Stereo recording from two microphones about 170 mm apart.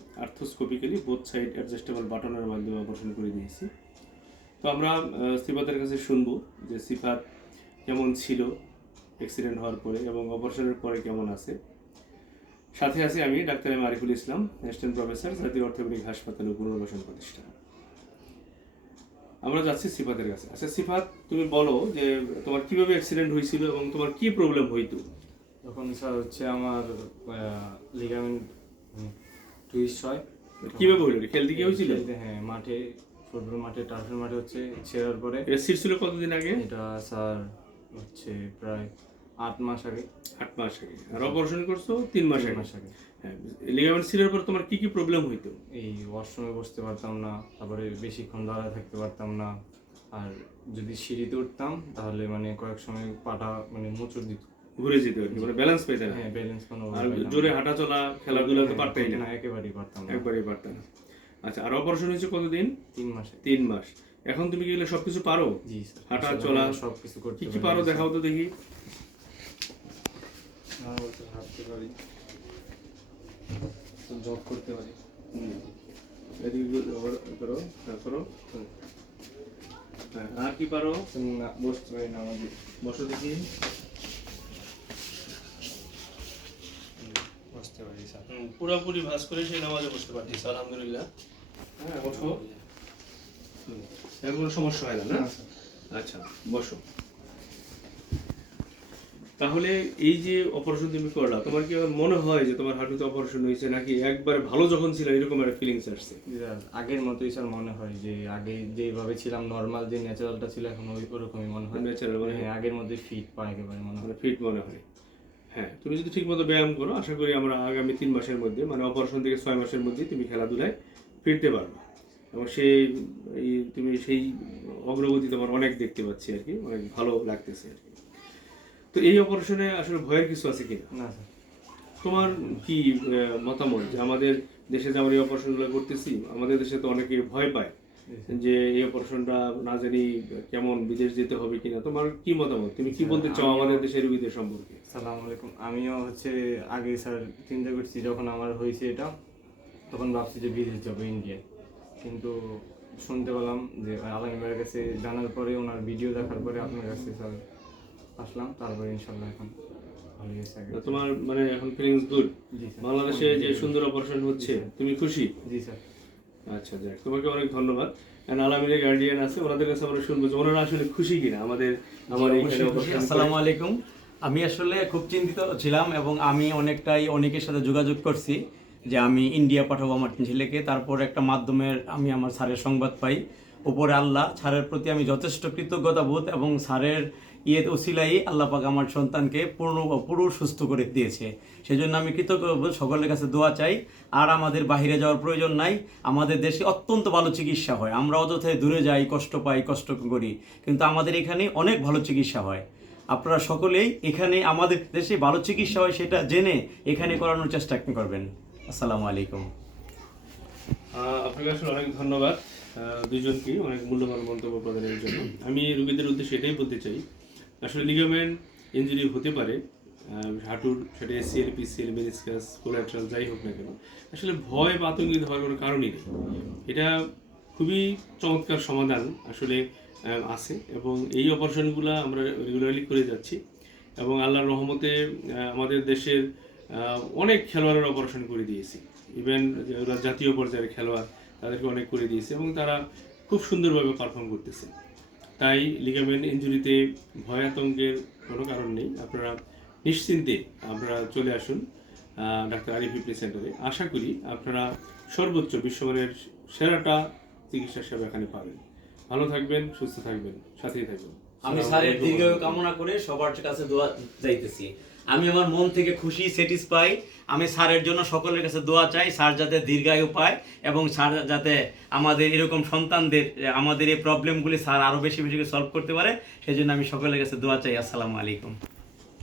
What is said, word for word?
আর্থোস্কোপিক্যালি both side adjustable বাটনের মাধ্যমে operation করে দিয়েছি। তো আমরা সিফাতের কাছে শুনবো যে সিফাত কেমন ছিল অ্যাক্সিডেন্ট হওয়ার পরে এবং অপারেশনের পরে কেমন আছে। সাথে আছি আমি doctor M Ariful Islam, assistant professor, জাতীয় অর্থোপেডিক হাসপাতাল ও পুনর্বাসন প্রতিষ্ঠান। আমরা যাচ্ছি সিফাতের কাছে। আচ্ছা সিফাত, তুমি বলো যে তোমার কিভাবে অ্যাক্সিডেন্ট হয়েছিল এবং তোমার কি প্রবলেম হইতো? তখন স্যার হচ্ছে আমার লিগামেন্ট টুইস্ট হয়। কিভাবে হলো? খেলতে গিয়ে হয়েছিল? হ্যাঁ, মাঠে, ফুটবল মাঠে, টার্ফের মাঠে হচ্ছে ছেড়ার পরে। এটা ছিল কতদিন আগে? এটা স্যার হচ্ছে প্রায় আট মাস আগে। আট মাস আগে। আর অপারেশন করছো তিন মাস আগে। মাস আগে হ্যাঁ। লিগামেন্ট ছিঁড়ার পর তোমার কি কি প্রবলেম হইতো? এই ওয়াশরুমে বসতে পারতাম না, তারপরে বেশিক্ষণ দাঁড়ায় থাকতে পারতাম না, আর যদি সিঁড়িতে উঠতাম তাহলে মানে কয়েক সময় পাটা মানে মোচড় দিত, ঘুরে যেত আর কি, মানে ব্যালেন্স পেতে না। হ্যাঁ, ব্যালেন্স কোনো। আর জোরে হাঁটা চলা, খেলাধুলা তো পারতাই না? একেবারেই পারতাম না, একবারেই পারতাম না। আচ্ছা, আর অপারেশন হয়েছে কতদিন? তিন মাস। তিন মাস। এখন তুমি কি এগুলো সবকিছু পারো? জি স্যার, হাঁটা চলা সবকিছু করতে। কি কি পারো দেখাও তো দেখি। হাঁটতে পারি, জব করতে পারি। হুম, এদিকে করো, হ্যাঁ করো। হ্যাঁ, আর কি পারো? না, বসতে পারি না। আমাদের বসো দেখি। বসতে পারি স্যার। হুম, পুরোপুরি ভাঁজ করে সেই নামাজে বসতে পারছি স্যার, আলহামদুলিল্লাহ। হ্যাঁ, বসো। হুম, এর কোনো সমস্যা হয় না? না আচ্ছা, বসো। তাহলে এই যে অপারেশন তুমি করলা, তোমার কি মনে হয় যে তোমার হাঁটুতে অপারেশন হয়েছে, নাকি একবার ভালো যখন ছিল এরকম একটা ফিলিংস আসছে? আগের মতোই স্যার মনে হয়, যে আগে যেভাবে ছিলাম নর্মাল যে ন্যাচারালটা ছিল এখন ওই ওরকমই মনে হয়। ন্যাচারাল মানে আগের মধ্যে ফিট পায় একেবারে মনে হয়, ফিট মনে হয়। হ্যাঁ, তুমি যদি ঠিকমতো ব্যায়াম করো, আশা করি আমরা আগামী তিন মাসের মধ্যে, মানে অপারেশন থেকে ছয় মাসের মধ্যে তুমি খেলাধুলায় ফিরতে পারবে। এবং সেই তুমি সেই অগ্রগতি তোমার অনেক দেখতে পাচ্ছি আর কি, অনেক ভালো লাগতেছে আর কি। তো এই অপারেশনে আসলে ভয়ের কিছু আছে কিনা? না স্যার। তোমার কি মতামত যে আমাদের দেশে যে আমরা এই অপারেশনগুলো করতেছি, আমাদের দেশে তো অনেকে ভয় পায় যে এই অপারেশনটা না জানি কেমন, বিদেশ যেতে হবে কিনা, তোমার কি মতামত? তুমি কি বলতে চাও আমাদের দেশের রোগীদের সম্পর্কে? আসসালামু আলাইকুম। আমিও হচ্ছে আগে স্যার চিন্তা করছি, যখন আমার হয়েছে এটা তখন ভাবছি যে বিদেশ যাবো, ইন্ডিয়া। কিন্তু শুনতে পেলাম যে আলামিন ভাইয়ের কাছে জানার পরে, ওনার ভিডিও দেখার পরে আপনার কাছে স্যার আসলাম, তারপরে ইনশাআল্লাহ এখন ভালো হয়েছে। তোমার মানে এখন ফিলিংস গুড? জি স্যার। বাংলাদেশে যে সুন্দর অপারেশন হচ্ছে, তুমি খুশি? জি স্যার। আচ্ছা, যাক, তোমাকে অনেক ধন্যবাদ। আলামিনের গার্ডিয়ান আছে, ওনাদের কাছে আমরা শুনবো যে ওনারা আসলে খুশি কিনা আমাদের আমার এই। আসসালামু আলাইকুম। আমি আসলে খুব চিন্তিত ছিলাম এবং আমি অনেকটাই অনেকের সাথে যোগাযোগ করছি যে আমি ইন্ডিয়া পাঠাবো আমার ছেলেকে। তারপর একটা মাধ্যমের আমি আমার স্যারের সংবাদ পাই। উপরে আল্লাহ, স্যারের প্রতি আমি যথেষ্ট কৃতজ্ঞতাবোধ, এবং স্যারের ইয়ে ওসিলাই আল্লাহ পাক আমার সন্তানকে পূর্ণ পুরো সুস্থ করে দিয়েছে। সেজন্য আমি কৃতজ্ঞ, সকলের কাছে দোয়া চাই। আর আমাদের বাইরে যাওয়ার প্রয়োজন নাই, আমাদের দেশে অত্যন্ত ভালো চিকিৎসা হয়। আমরা অযথায় দূরে যাই, কষ্ট পাই, কষ্ট করি, কিন্তু আমাদের এখানে অনেক ভালো চিকিৎসা হয়। আপনারা সকলেই এখানে আমাদের দেশে ভালো চিকিৎসা হয় সেটা জেনে এখানে করানোর চেষ্টা করবেন। আসসালামু আলাইকুম। আপনাকে আসলে অনেক ধন্যবাদ দুইজনকে অনেক মূল্যবান মন্তব্য প্রদানের জন্য। আমি রোগীদের উদ্দেশ্যে এটাই বলতে চাই, আসলে লিগামেন্ট ইঞ্জুরি হতে পারে হাঁটুর, সেটা এসিএল, পিসিএল, মেনিসকাস, কোলাটারাল যাই হোক না কেন, আসলে ভয় বা আতঙ্কিত হওয়ার কোনো কারণই নেই। এটা খুবই চমৎকার সমাধান আসলে আছে, এবং এই অপারেশনগুলো আমরা রেগুলারলি করে যাচ্ছি। এবং আল্লাহর রহমতে আমাদের দেশের অনেক খেলোয়াড়ের অপারেশন করে দিয়েছি, ইভেন যারা জাতীয় পর্যায়ের খেলোয়াড় তাদেরকে অনেক করে দিয়েছি, এবং তারা খুব সুন্দরভাবে পারফর্ম করতেছে। তাই লিগামেন্ট ইনজুরিতে ভয় আতঙ্কের কোনো কারণ নেই। আপনারা নিশ্চিন্তে আপনারা চলে আসুন ডাক্তার আরিফ ফিটনেস সেন্টারে। আশা করি আপনারা সর্বোচ্চ বিশ্বমানের সেরাটা চিকিৎসা সেবা এখানে পাবেন। ভালো থাকবেন, সুস্থ থাকবেন, সাথেই থাকবেন। আমি স্যারের দীর্ঘায়ু কামনা করে সবার কাছে দোয়া চাইতেছি। আমি আমার মন থেকে খুশি, স্যাটিসফাই। আমি স্যারের জন্য সকলের কাছে দোয়া চাই, স্যার যাতে দীর্ঘায়ু পায় এবং স্যার যাতে আমাদের এরকম সন্তানদের আমাদের এই প্রবলেমগুলি স্যার আরও বেশি বেশি সলভ করতে পারে, সেই জন্য আমি সকলের কাছে দোয়া চাই। আসসালামু আলাইকুম।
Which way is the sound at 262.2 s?
55° left (ahead or behind).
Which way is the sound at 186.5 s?
5° right (ahead or behind).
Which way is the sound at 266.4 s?
20° left (ahead or behind).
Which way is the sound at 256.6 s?
35° left (ahead or behind).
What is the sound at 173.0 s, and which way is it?
Speech, 10° left (ahead or behind).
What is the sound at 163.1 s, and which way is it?
A man's voice, 35° left (ahead or behind).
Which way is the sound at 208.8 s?
Centre (ahead or behind).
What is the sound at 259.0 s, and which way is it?
Speech, 35° left (ahead or behind).